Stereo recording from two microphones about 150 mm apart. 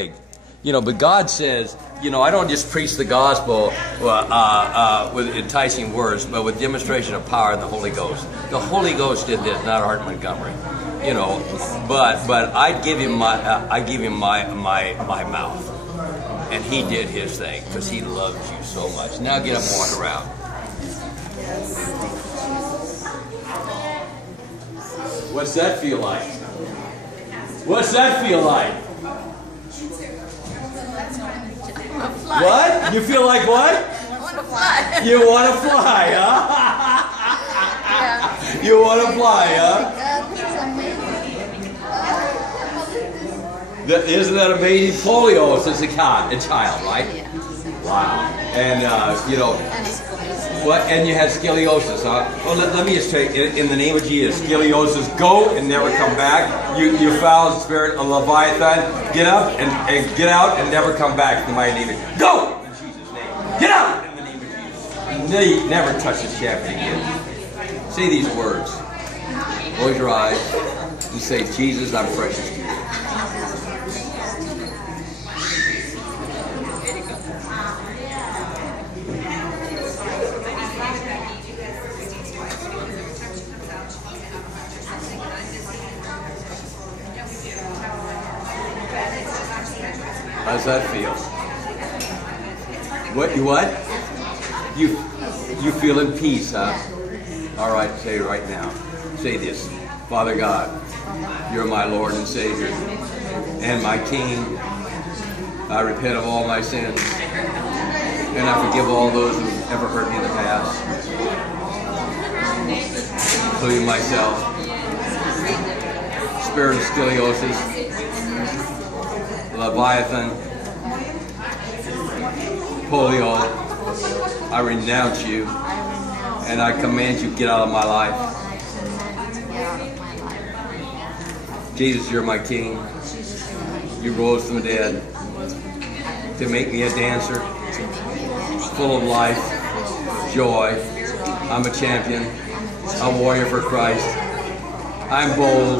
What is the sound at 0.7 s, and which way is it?
A man's voice, 30° left (ahead or behind).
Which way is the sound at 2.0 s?
10° left (ahead or behind).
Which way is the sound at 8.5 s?
10° right (ahead or behind).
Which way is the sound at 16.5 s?
5° right (ahead or behind).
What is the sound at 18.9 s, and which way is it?
A man's voice, 35° left (ahead or behind).